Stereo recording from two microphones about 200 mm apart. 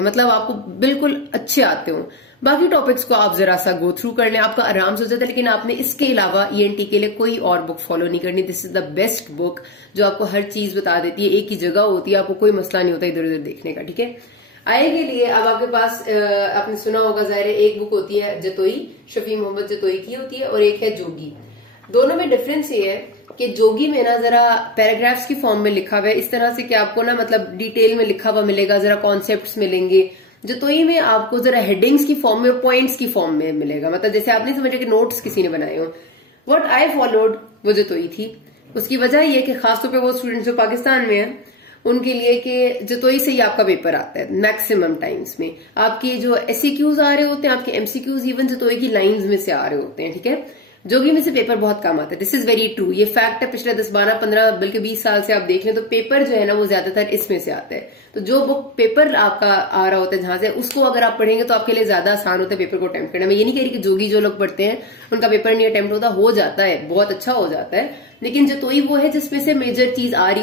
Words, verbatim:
मतलब आपको बिल्कुल अच्छे आते हो। बाकी टॉपिक्स को आप जरा सा गो थ्रू कर लें, आपका आराम से हो जाता है। लेकिन आपने इसके अलावा ईएनटी के लिए कोई और बुक फॉलो नहीं करनी। This is the best book जो आपको हर चीज बता देती है, एक ही जगह होती है, आपको कोई मसला नहीं होता इधर उधर देखने का। ठीक है, आए के लिए अब आपके पास आपने सुना होगा जाहिर है, एक बुक होती है जतोई, शफी मोहम्मद जतोई की होती है, और एक है जोगी। दोनों में डिफरेंस ये है कि जोगी में ना जरा पैराग्राफ्स की फॉर्म में लिखा हुआ है, इस तरह से कि आपको ना मतलब डिटेल में लिखा हुआ मिलेगा, जरा कॉन्सेप्ट्स मिलेंगे। जतोई में आपको जरा हेडिंग्स की फॉर्म में और पॉइंट्स की फॉर्म में मिलेगा, मतलब जैसे आप नहीं समझे कि नोट्स किसी ने बनाए हो। व्हाट आई फॉलोड वो जतोई थी। उसकी वजह यह कि खासतौर पर वो स्टूडेंट्स जो पाकिस्तान में है उनके लिए कि जतोई से ही आपका पेपर आता है मैक्सिमम टाइम्स में। आपके जो एससीक्यूज आ रहे होते हैं, आपके एमसीक्यूज इवन जतोई की लाइंस में से आ रहे होते हैं। ठीक है, जोगी में से पेपर बहुत कम आता है। दिस इज वेरी ट्रू, ये फैक्ट है। पिछले दस बारह पंद्रह बल्कि बीस साल से आप देख लें तो पेपर जो है ना वो ज्यादातर इसमें से आता है। तो जो बुक पेपर आपका आ रहा होता है जहां से, उसको अगर आप पढ़ेंगे तो आपके लिए ज्यादा आसान होता है पेपर को अटेम्प्ट करना। मैं ये नहीं कह रही कि जोगी जो लोग पढ़ते हैं उनका पेपर नहीं अटेम्प्ट होता, हो जाता है, बहुत अच्छा हो जाता है। लेकिन जतोई वो है जिसमें से मेजर चीज आ रही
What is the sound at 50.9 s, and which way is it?
Speech, 55° left (ahead or behind).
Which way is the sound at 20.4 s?
45° left (ahead or behind).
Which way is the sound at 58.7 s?
55° left (ahead or behind).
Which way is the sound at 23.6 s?
50° left (ahead or behind).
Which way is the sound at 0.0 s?
60° left (ahead or behind).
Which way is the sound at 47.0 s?
55° left (ahead or behind).